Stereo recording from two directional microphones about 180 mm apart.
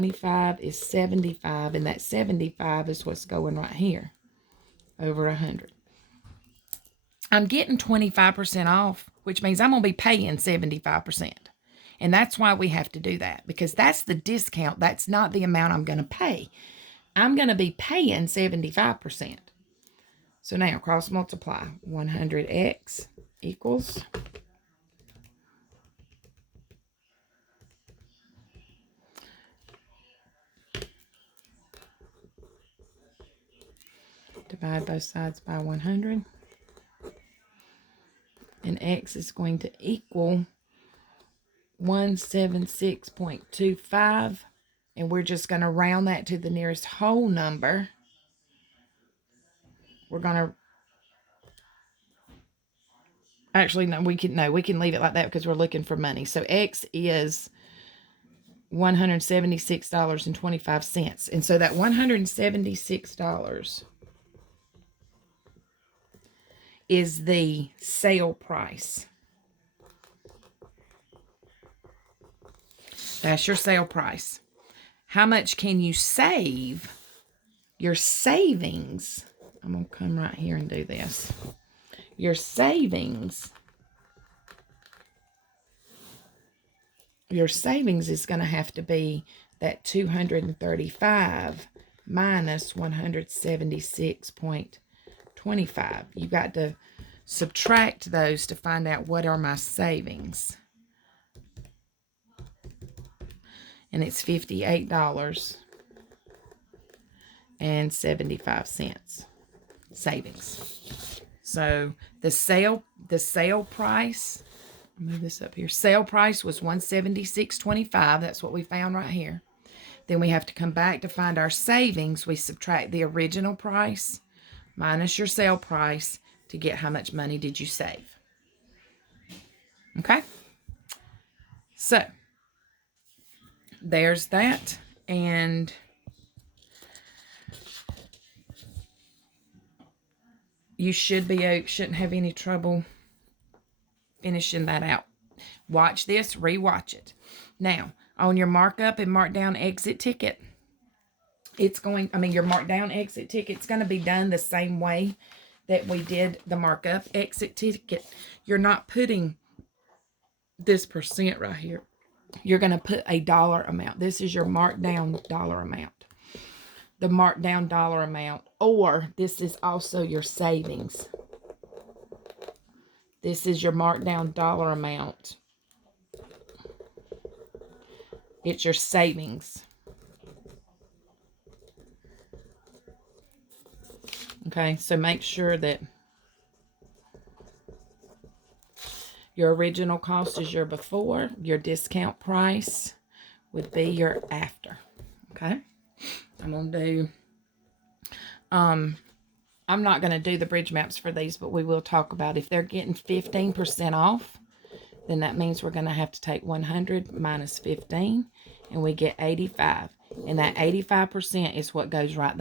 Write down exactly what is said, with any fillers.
twenty-five is seventy-five, and that seventy-five is what's going right here, over one hundred. I'm getting twenty-five percent off, which means I'm going to be paying seventy-five percent. And that's why we have to do that, because that's the discount. That's not the amount I'm going to pay. I'm going to be paying seventy-five percent. So now cross multiply. one hundred x equals divide both sides by one hundred. And x is going to equal one seventy-six point two five. And we're just going to round that to the nearest whole number. We're going to... Actually, no, we can, no, we can leave it like that because we're looking for money. So x is one hundred seventy-six dollars and twenty-five cents. And so that one hundred seventy-six dollars is the sale price. That's your sale price. How much can you save? Your savings, I'm going to come right here and do this. Your savings, your savings is going to have to be that two hundred thirty-five minus one hundred seventy-six point two five. You got to subtract those to find out what are my savings. And it's fifty-eight dollars and seventy-five cents savings. So the sale, the sale price, I'll move this up here. Sale price was one seventy-six twenty-five. That's what we found right here. Then we have to come back to find our savings. We subtract the original price minus your sale price to get how much money did you save. Okay? So there's that. And you should be shouldn't have any trouble finishing that out. Watch this, rewatch it. Now, on your markup and markdown exit ticket, it's going, I mean, your markdown exit ticket's going to be done the same way that we did the markup exit ticket. You're not putting this percent right here. You're going to put a dollar amount. This is your markdown dollar amount. The markdown dollar amount. Or this is also your savings. This is your markdown dollar amount. It's your savings. Okay, so make sure that your original cost is your before. Your discount price would be your after. Okay, I'm going to do, um, I'm not going to do the bridge maps for these, but we will talk about if they're getting fifteen percent off, then that means we're going to have to take one hundred minus fifteen, and we get eighty-five. And that eighty-five percent is what goes right there.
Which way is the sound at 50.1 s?
45° right (ahead or behind).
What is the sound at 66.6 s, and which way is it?
Speech, 50° right (ahead or behind).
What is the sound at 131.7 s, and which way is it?
A woman's voice, 55° right (ahead or behind).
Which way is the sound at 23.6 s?
45° right (ahead or behind).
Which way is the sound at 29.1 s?
55° right (ahead or behind).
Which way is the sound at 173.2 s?
30° right (ahead or behind).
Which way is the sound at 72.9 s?
60° right (ahead or behind).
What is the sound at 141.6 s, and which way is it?
Speech, 55° right (ahead or behind).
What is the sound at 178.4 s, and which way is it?
Speech, 35° right (ahead or behind).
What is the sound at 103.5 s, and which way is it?
Speech, 60° right (ahead or behind).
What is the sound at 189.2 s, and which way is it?
Speech, 40° right (ahead or behind).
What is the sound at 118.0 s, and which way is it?
Speech, 60° right (ahead or behind).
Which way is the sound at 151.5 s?
55° right (ahead or behind).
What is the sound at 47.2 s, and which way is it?
Speech, 45° right (ahead or behind).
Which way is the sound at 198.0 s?
55° right (ahead or behind).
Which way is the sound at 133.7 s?
65° right (ahead or behind).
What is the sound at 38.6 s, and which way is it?
Speech, 45° right (ahead or behind).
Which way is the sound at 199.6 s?
35° right (ahead or behind).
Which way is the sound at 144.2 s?
60° right (ahead or behind).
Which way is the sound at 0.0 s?
40° right (ahead or behind).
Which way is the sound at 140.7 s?
55° right (ahead or behind).